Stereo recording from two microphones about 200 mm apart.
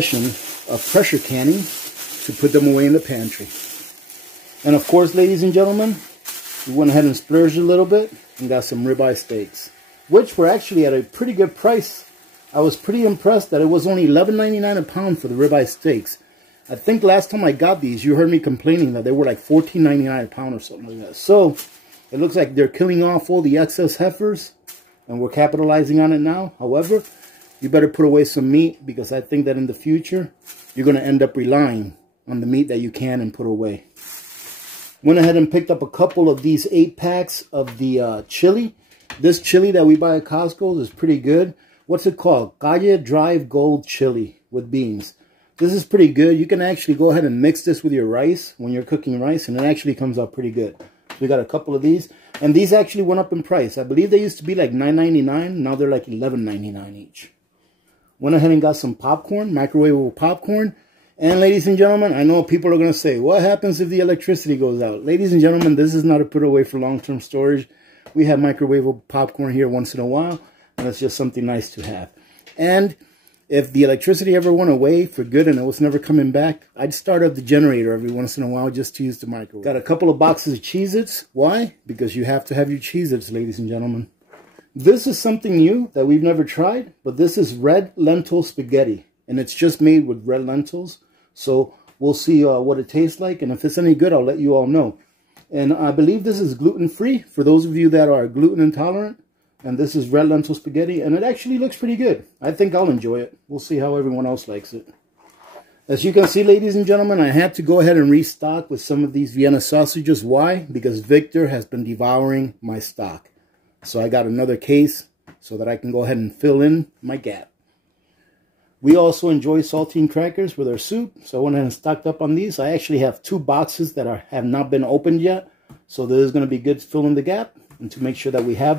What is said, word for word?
of pressure canning to put them away in the pantry. And of course, ladies and gentlemen, we went ahead and splurged a little bit and got some ribeye steaks, which were actually at a pretty good price. I was pretty impressed that it was only eleven ninety-nine a pound for the ribeye steaks. I think last time I got these, you heard me complaining that they were like fourteen ninety-nine a pound or something like that. So it looks like they're killing off all the excess heifers, and we're capitalizing on it now. However, you better put away some meat, because I think that in the future, you're going to end up relying on the meat that you can and put away. Went ahead and picked up a couple of these eight packs of the uh, chili. This chili that we buy at Costco is pretty good. What's it called? Calle Drive Gold Chili with beans. This is pretty good. You can actually go ahead and mix this with your rice when you're cooking rice, and it actually comes out pretty good. So we got a couple of these, and these actually went up in price. I believe they used to be like nine ninety-nine. Now they're like eleven ninety-nine each. Went ahead and got some popcorn, microwavable popcorn. And ladies and gentlemen, I know people are going to say, what happens if the electricity goes out? Ladies and gentlemen, this is not a put away for long-term storage. We have microwavable popcorn here once in a while, and it's just something nice to have. And if the electricity ever went away for good and it was never coming back, I'd start up the generator every once in a while just to use the microwave. Got a couple of boxes of Cheez-Its. Why? Because you have to have your Cheez-Its, ladies and gentlemen. This is something new that we've never tried, but this is red lentil spaghetti, and it's just made with red lentils. So we'll see uh, what it tastes like, and if it's any good, I'll let you all know. And I believe this is gluten-free for those of you that are gluten intolerant. And this is red lentil spaghetti, and it actually looks pretty good. I think I'll enjoy it. We'll see how everyone else likes it. As you can see, ladies and gentlemen, I had to go ahead and restock with some of these Vienna sausages. Why? Because Victor has been devouring my stock. So I got another case so that I can go ahead and fill in my gap. We also enjoy saltine crackers with our soup, so I went ahead and stocked up on these. I actually have two boxes that are have not been opened yet, so this is going to be good to fill in the gap and to make sure that we have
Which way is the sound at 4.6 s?
40° right (ahead or behind).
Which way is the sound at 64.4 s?
50° right (ahead or behind).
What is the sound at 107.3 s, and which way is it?
Speech, 55° right (ahead or behind).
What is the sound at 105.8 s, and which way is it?
Speech, 50° right (ahead or behind).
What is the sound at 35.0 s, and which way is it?
A man's voice, 45° right (ahead or behind).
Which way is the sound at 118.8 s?
35° right (ahead or behind).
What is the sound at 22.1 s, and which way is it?
A man's voice, 50° right (ahead or behind).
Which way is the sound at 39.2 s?
55° right (ahead or behind).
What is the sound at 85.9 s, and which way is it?
Speech, 50° right (ahead or behind).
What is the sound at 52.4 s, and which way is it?
Speech, 45° right (ahead or behind).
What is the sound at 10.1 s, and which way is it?
Speech, 45° right (ahead or behind).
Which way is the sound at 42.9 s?
50° right (ahead or behind).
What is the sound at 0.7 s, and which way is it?
Speech, 50° right (ahead or behind).